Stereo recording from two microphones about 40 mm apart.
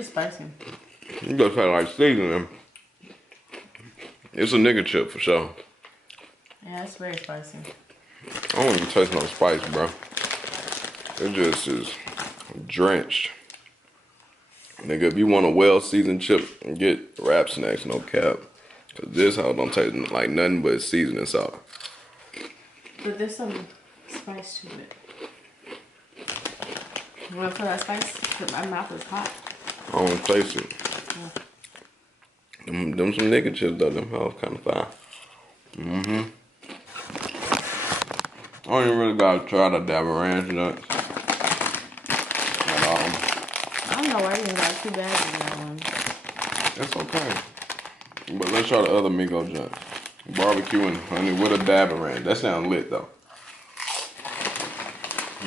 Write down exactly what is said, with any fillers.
It's spicy. You gotta taste like seasoning. It's a nigga chip for sure. Yeah, it's very spicy. I don't even taste no spice, bro. It just is drenched. Nigga, if you want a well-seasoned chip, get Rap Snacks, no cap. Cause this hoe don't taste like nothing but seasoning salt. But there's some spice to it. You wanna feel that spice? Cause my mouth is hot. I don't taste it. Yeah. Them, them some nigga chips though, them hoes kinda fine. Mm-hmm. I don't even really gotta try the Dabba Ranch nuts. At all. I don't know why you got two bags in that one. That's okay. But let's try the other Migos joints. Barbecue and honey with a Dabba Ranch. That sounds lit though.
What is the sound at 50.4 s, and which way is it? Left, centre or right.
Speech, centre.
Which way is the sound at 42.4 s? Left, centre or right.
Left.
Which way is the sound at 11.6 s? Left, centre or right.
Centre.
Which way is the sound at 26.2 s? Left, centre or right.
Left.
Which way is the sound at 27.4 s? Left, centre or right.
Left.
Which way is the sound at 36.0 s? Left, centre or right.
Centre.